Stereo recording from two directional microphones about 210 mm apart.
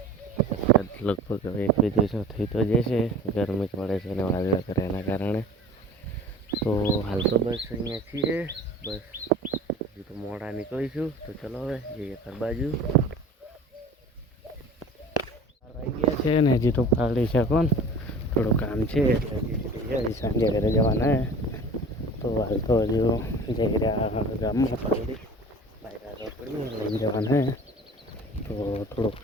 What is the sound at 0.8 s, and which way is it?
Speech, 5° left (ahead or behind).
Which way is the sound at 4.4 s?
15° left (ahead or behind).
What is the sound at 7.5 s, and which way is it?
Speech, 20° right (ahead or behind).